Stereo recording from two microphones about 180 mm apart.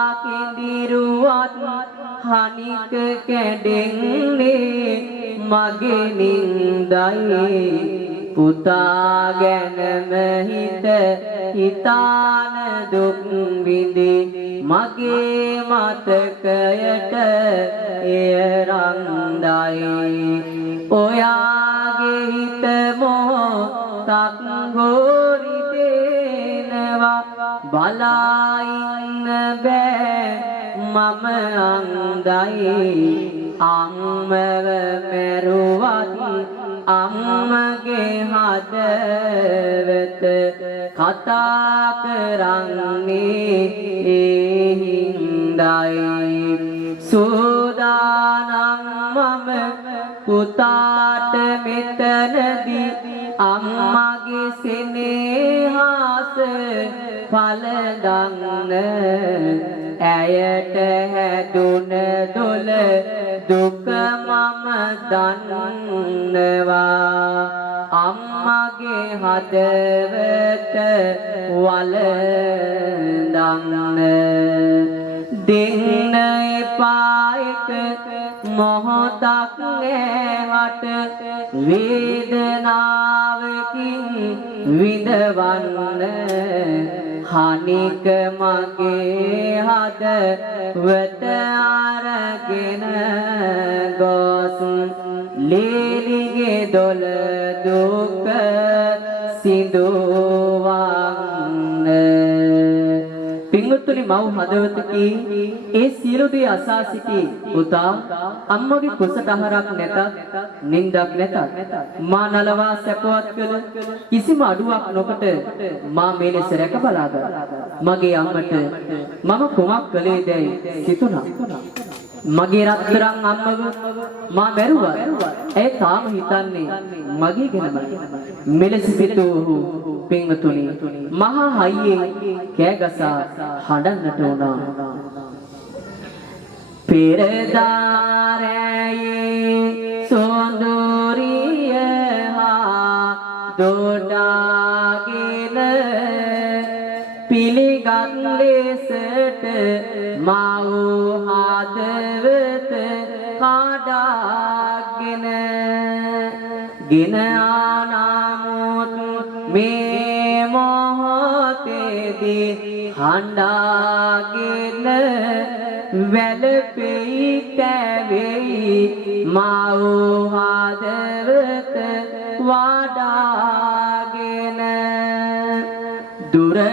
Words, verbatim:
Kindiruat hanik kedeng ne magening dai puta ගැන හිත හිතාන දුක් විඳි මගේ මතකයට එය රන්දයි ඔයාගේ හිත මොහොතක් ගෝරි දෙනවා බලා ඉන්න බෑ මම අන්දයි අම්මව මරුවත් අම්මගේ හදවත කතා කරන්නේ ඒ හින්දයි සෝදානම් මම පුතාට මෙතනදී අම්මගේ සෙනෙහස පළදන්න ඇයට හැදුන දොල දුක මම දන්නවා අම්මගේ හදවත වලඳන්න දෙන්න එපා එක මොහොතක් ඇවට වේදනාවකින් විඳවන්න හනික මගේ හදවත අරගෙන ගොස් ලේලිගේ දොල දුක සිදුවන්න පින්වත්නි මව් හදවතකි ඒ සියලු දේ අසා සිටි පුතා අම්මගේ කුසට අහරක් නැතත් නින්දක් නැතත් මා නලවා සැපවත් කළ කිසිම අඩුවක් නොකොට මා මේ ලෙස රැක බලාගත්තා මගේ අම්මට මම කුමක් කළේදයි සිතුණා මගේ රත්තරන් අම්මව මා මැරුවා ඒ තාම හිතන්නේ මගේ ගැනමයි මෙලෙස සිතූ පින්වතුනි මහා හයියේ කෑගසා හඬන්නට උනා පෙරදාරයේ සොඳුරිය හා දොඩාගෙන පිළිගත් ලෙසට මා හදවත කඩාගෙන ගෙන ආනමුත් මේ මොහොතේදී හඬාගෙන වැළපෙයි කැවෙයි මා හදවත වඩාගෙන දුර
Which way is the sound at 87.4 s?
20° right (ahead or behind).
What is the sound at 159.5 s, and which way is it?
Mantra, 20° right (ahead or behind).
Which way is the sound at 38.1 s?
20° right (ahead or behind).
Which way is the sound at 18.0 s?
20° right (ahead or behind).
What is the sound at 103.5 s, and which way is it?
A man's voice, 20° right (ahead or behind).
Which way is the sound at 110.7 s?
20° right (ahead or behind).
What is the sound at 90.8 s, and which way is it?
Mantra, 20° right (ahead or behind).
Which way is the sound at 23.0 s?
20° right (ahead or behind).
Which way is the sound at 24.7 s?
20° right (ahead or behind).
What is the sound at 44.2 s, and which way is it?
Mantra, 20° right (ahead or behind).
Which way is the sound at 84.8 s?
20° right (ahead or behind).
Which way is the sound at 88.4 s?
20° right (ahead or behind).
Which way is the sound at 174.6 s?
20° right (ahead or behind).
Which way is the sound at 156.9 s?
20° right (ahead or behind).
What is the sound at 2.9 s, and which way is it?
Mantra, 20° right (ahead or behind).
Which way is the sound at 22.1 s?
20° right (ahead or behind).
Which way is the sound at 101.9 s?
20° right (ahead or behind).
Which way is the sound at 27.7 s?
20° right (ahead or behind).